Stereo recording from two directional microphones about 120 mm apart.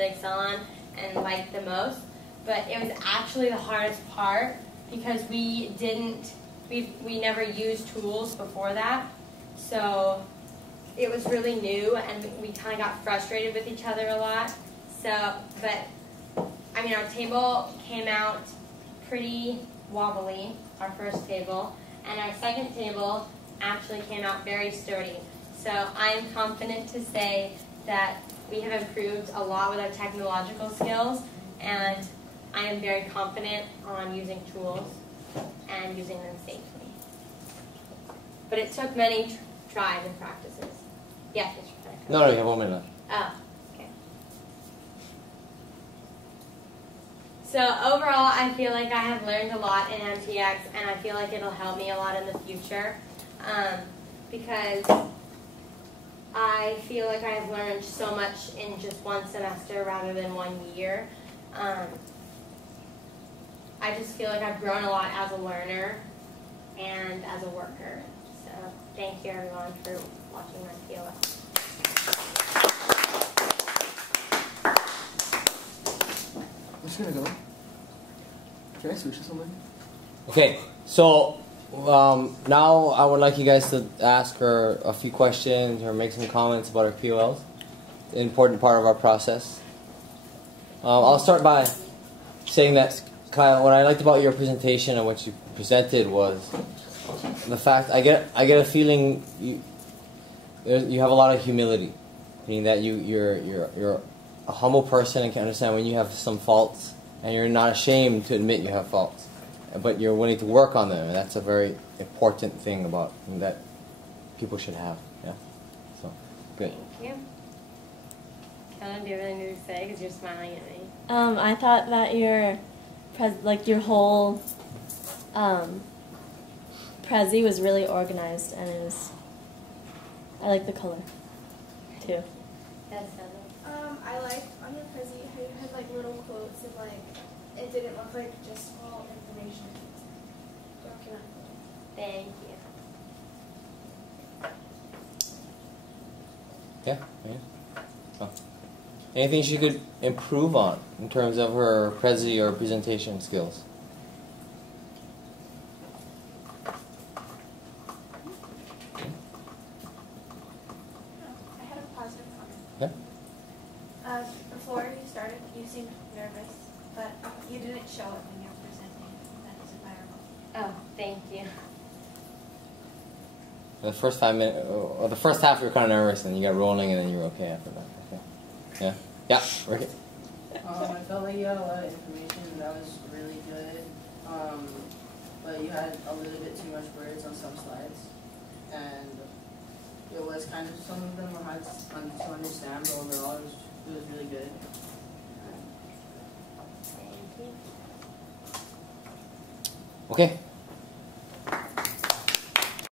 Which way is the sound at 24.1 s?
5° left (ahead or behind).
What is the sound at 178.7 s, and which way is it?
Speech, 45° right (ahead or behind).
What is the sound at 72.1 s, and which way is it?
Applause, 45° left (ahead or behind).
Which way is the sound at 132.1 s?
50° left (ahead or behind).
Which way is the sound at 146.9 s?
40° right (ahead or behind).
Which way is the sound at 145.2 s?
40° right (ahead or behind).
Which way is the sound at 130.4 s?
45° left (ahead or behind).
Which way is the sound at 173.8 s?
40° right (ahead or behind).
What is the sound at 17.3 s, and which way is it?
A woman's voice, 5° left (ahead or behind).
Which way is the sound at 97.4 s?
45° right (ahead or behind).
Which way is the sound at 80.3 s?
45° right (ahead or behind).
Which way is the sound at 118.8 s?
Centre (ahead or behind).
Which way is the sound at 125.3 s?
50° left (ahead or behind).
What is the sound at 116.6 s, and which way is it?
Speech, 45° right (ahead or behind).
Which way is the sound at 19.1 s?
5° left (ahead or behind).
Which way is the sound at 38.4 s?
Centre (ahead or behind).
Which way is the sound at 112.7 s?
45° right (ahead or behind).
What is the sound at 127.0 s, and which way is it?
A woman's voice, 50° left (ahead or behind).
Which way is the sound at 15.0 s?
5° left (ahead or behind).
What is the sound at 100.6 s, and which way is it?
Speech, 45° right (ahead or behind).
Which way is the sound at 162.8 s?
40° right (ahead or behind).